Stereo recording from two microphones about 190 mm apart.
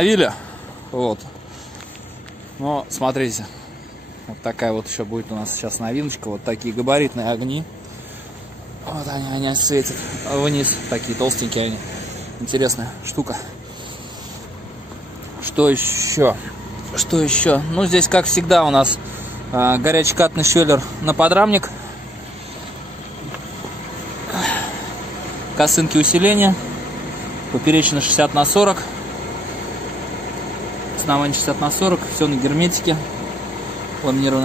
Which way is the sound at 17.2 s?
5° left (ahead or behind).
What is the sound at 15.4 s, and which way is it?
Speech, 10° right (ahead or behind).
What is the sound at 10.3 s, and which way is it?
Speech, 5° right (ahead or behind).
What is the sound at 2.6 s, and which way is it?
Speech, centre (ahead or behind).